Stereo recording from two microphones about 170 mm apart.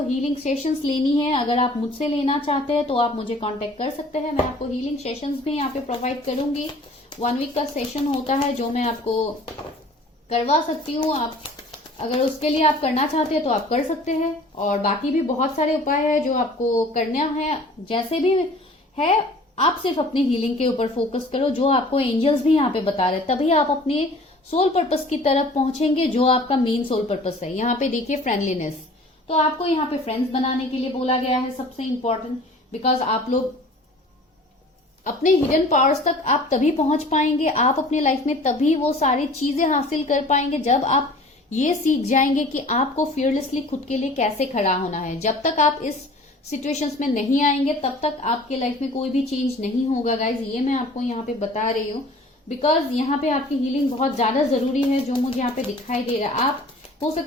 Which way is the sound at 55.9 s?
45° left (ahead or behind).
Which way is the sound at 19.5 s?
35° left (ahead or behind).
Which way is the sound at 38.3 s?
40° left (ahead or behind).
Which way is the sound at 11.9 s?
35° left (ahead or behind).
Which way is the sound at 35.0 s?
50° left (ahead or behind).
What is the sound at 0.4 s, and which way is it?
A woman's voice, 35° left (ahead or behind).